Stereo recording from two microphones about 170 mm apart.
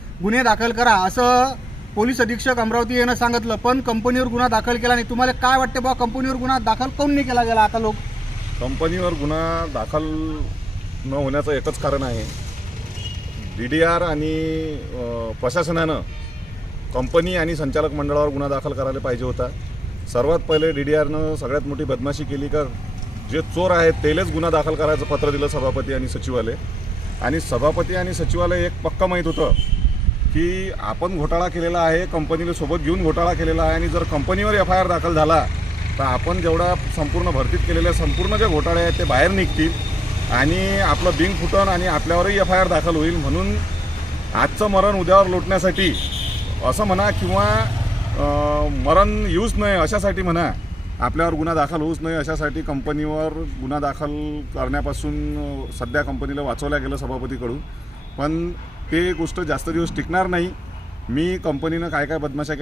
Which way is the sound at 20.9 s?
5° right (ahead or behind).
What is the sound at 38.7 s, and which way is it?
Speech, centre (ahead or behind).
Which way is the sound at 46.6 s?
5° right (ahead or behind).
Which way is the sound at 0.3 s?
5° left (ahead or behind).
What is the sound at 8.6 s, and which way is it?
Speech, 5° right (ahead or behind).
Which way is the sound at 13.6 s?
Centre (ahead or behind).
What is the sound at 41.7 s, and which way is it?
A man's voice, 5° right (ahead or behind).